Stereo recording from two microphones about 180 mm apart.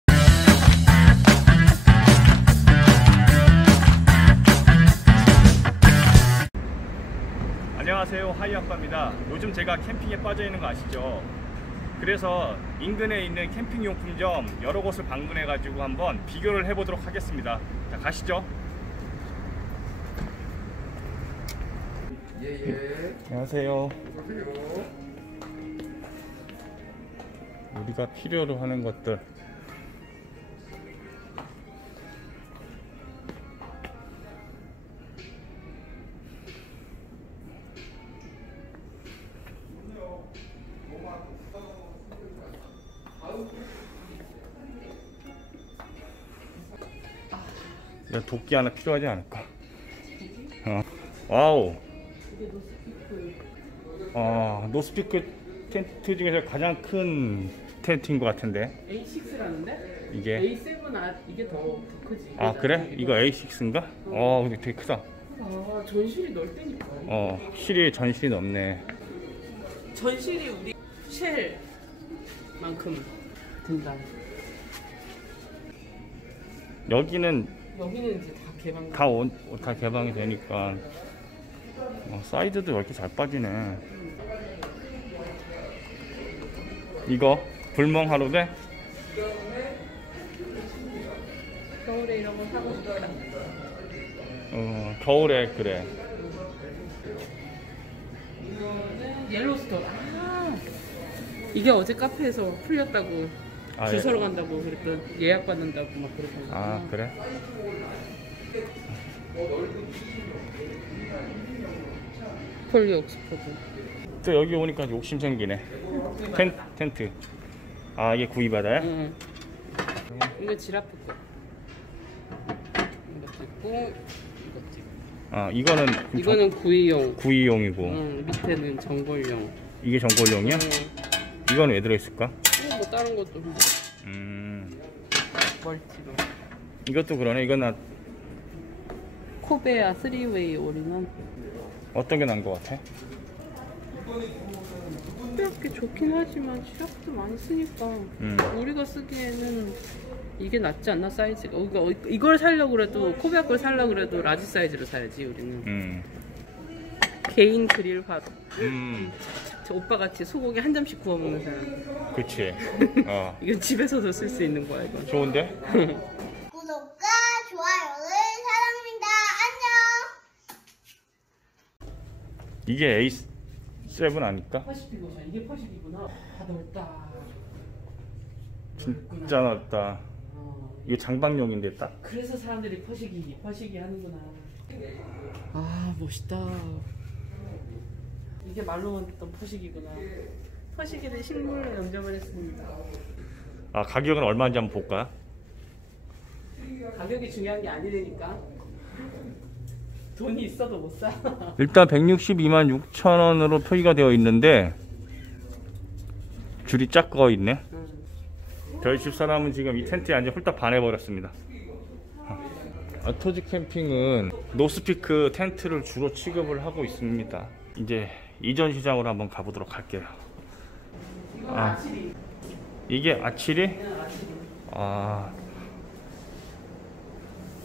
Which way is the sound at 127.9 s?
55° left (ahead or behind).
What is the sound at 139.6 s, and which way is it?
Speech, 65° left (ahead or behind).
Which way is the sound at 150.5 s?
75° left (ahead or behind).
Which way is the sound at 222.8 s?
10° left (ahead or behind).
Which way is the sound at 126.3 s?
70° left (ahead or behind).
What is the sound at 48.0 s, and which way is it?
A man's voice, 20° left (ahead or behind).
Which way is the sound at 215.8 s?
15° right (ahead or behind).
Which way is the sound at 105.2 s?
70° right (ahead or behind).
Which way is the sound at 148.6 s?
80° left.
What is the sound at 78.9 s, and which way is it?
Speech, 20° left (ahead or behind).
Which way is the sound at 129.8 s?
10° left (ahead or behind).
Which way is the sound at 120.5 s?
65° left (ahead or behind).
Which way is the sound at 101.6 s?
75° right (ahead or behind).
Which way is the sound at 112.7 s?
65° right (ahead or behind).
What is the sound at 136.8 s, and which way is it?
Speech, 5° left (ahead or behind).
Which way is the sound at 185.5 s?
60° right (ahead or behind).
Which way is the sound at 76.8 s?
15° left (ahead or behind).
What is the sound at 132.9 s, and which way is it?
Speech, 65° left (ahead or behind).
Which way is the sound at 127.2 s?
5° left (ahead or behind).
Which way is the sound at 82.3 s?
20° left (ahead or behind).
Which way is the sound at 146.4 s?
70° left (ahead or behind).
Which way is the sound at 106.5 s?
15° left (ahead or behind).